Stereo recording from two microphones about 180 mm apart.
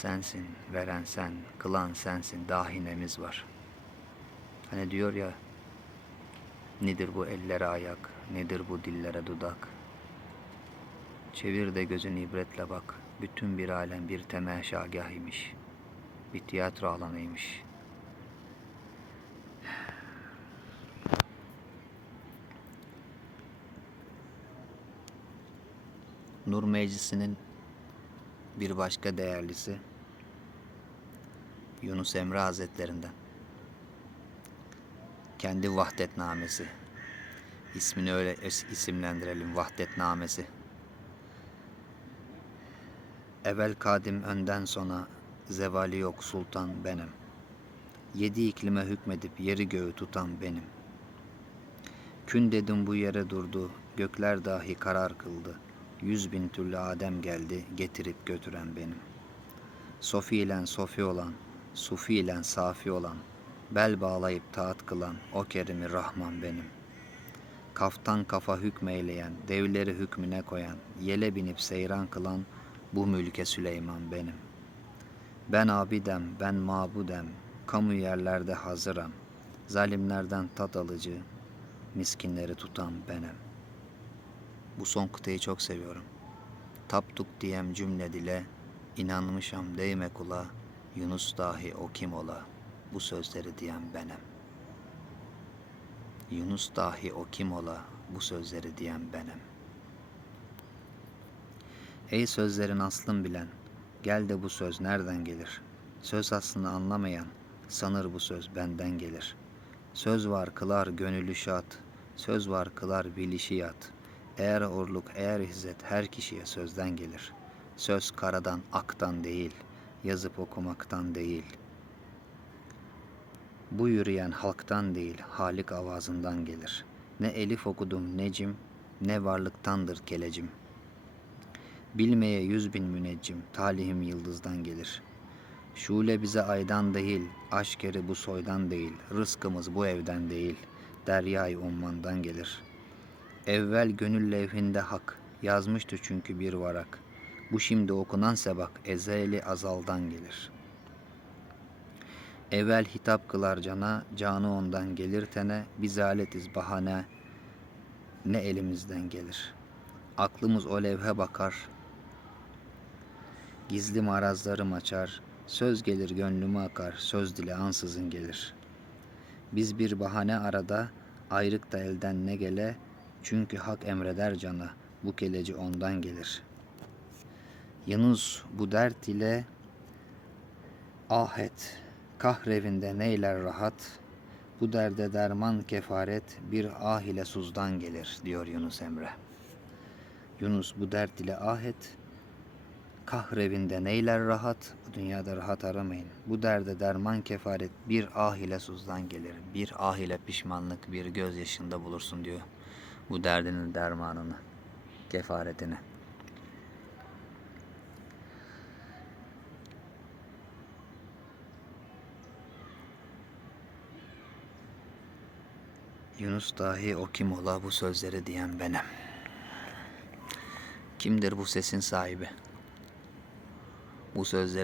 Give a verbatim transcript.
Sensin, veren sen, kılan sensin, dahinemiz var. Hani diyor ya, nedir bu ellere ayak, nedir bu dillere dudak? Çevir de gözün ibretle bak, bütün bir alem bir temaşagah imiş, bir tiyatro alanıymış. Nur Meclisi'nin bir başka değerlisi Yunus Emre Hazretlerinden. Kendi vahdetnamesi. İsmini öyle isimlendirelim, vahdetnamesi. Evvel kadim önden sona, zevali yok sultan benim. Yedi iklime hükmedip yeri göğü tutan benim. Kün dedim bu yere durdu, gökler dahi karar kıldı. Yüz bin türlü Adem geldi, getirip götüren benim. Sofi ile sofi olan, sufi ile safi olan, bel bağlayıp taat kılan o kerimi Rahman benim. Kaftan kafa hükmeyleyen, devleri hükmüne koyan, yele binip seyran kılan bu mülke Süleyman benim. Ben abidem, ben mabudem, kamu yerlerde hazırım. Zalimlerden tat alıcı, miskinleri tutan benim. Bu son kıtayı çok seviyorum. Taptuk diyem cümle dile, inanmışam değme kula, Yunus dahi o kim ola, bu sözleri diyen benim. Yunus dahi o kim ola, bu sözleri diyen benim. Ey sözlerin aslın bilen, gel de bu söz nereden gelir? Söz aslını anlamayan, sanır bu söz benden gelir. Söz var kılar gönüllü şat, söz var kılar bilişi yat. Eğer orluk, eğer izzet her kişiye sözden gelir. Söz karadan, aktan değil, yazıp okumaktan değil. Bu yürüyen halktan değil, Halik avazından gelir. Ne elif okudum necim, ne varlıktandır kelecim. Bilmeye yüz bin müneccim, talihim yıldızdan gelir. Şule bize aydan değil, aşk eri bu soydan değil, rızkımız bu evden değil, deryayı ummandan gelir. Evvel gönül levhinde hak, yazmıştı çünkü bir varak. Bu şimdi okunan sebak, ezeli azaldan gelir. Evvel hitap kılar cana, canı ondan gelir tene, biz aletiz bahane, ne elimizden gelir. Aklımız o levhe bakar, gizli marazlarım açar, söz gelir gönlüme akar, söz dile ansızın gelir. Biz bir bahane arada, ayrık da elden ne gele, çünkü hak emreder cana, bu keleci ondan gelir. Yunus bu dert ile ahet, kahrevinde neyler rahat, bu derde derman kefaret, bir ah ile suzdan gelir, diyor Yunus Emre. Yunus bu dert ile ahet, kahrevinde neyler rahat, bu dünyada rahat aramayın. Bu derde derman kefaret, bir ah ile suzdan gelir. Bir ah ile pişmanlık, bir gözyaşında bulursun diyor. Bu derdinin dermanını, kefaretini. Yunus dahi o kim ola, bu sözleri diyen benim. Kimdir bu sesin sahibi? Bu sözleri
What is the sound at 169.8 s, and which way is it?
Speech, centre (ahead or behind).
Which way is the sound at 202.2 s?
5° right (ahead or behind).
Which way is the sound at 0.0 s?
5° right (ahead or behind).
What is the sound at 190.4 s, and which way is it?
A man's voice, centre (ahead or behind).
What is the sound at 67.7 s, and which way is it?
Speech, centre (ahead or behind).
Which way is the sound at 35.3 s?
Centre (ahead or behind).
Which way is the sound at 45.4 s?
Centre (ahead or behind).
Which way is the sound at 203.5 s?
15° left (ahead or behind).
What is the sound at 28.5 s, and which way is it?
Speech, 5° right (ahead or behind).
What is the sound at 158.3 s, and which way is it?
Speech, centre (ahead or behind).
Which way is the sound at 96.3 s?
Centre (ahead or behind).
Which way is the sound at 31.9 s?
Centre (ahead or behind).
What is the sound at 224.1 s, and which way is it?
A man's voice, 5° left (ahead or behind).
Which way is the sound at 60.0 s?
Centre (ahead or behind).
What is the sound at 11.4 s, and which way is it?
Speech, 5° right (ahead or behind).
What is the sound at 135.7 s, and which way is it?
Speech, 5° right (ahead or behind).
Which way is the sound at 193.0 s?
Centre (ahead or behind).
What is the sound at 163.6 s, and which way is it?
Speech, 5° right (ahead or behind).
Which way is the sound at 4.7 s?
Centre (ahead or behind).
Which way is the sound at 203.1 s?
Centre (ahead or behind).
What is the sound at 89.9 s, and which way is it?
Speech, centre (ahead or behind).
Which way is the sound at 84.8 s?
Centre (ahead or behind).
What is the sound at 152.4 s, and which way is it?
Speech, 5° right (ahead or behind).